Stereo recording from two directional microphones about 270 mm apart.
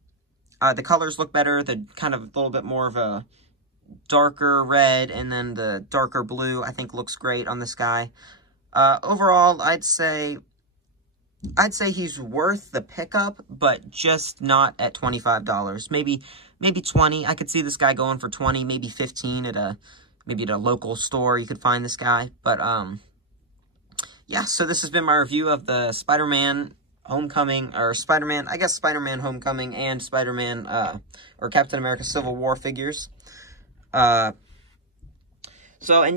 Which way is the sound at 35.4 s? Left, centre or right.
Right.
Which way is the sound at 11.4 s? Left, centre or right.
Centre.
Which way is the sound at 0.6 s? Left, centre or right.
Centre.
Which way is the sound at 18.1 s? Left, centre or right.
Centre.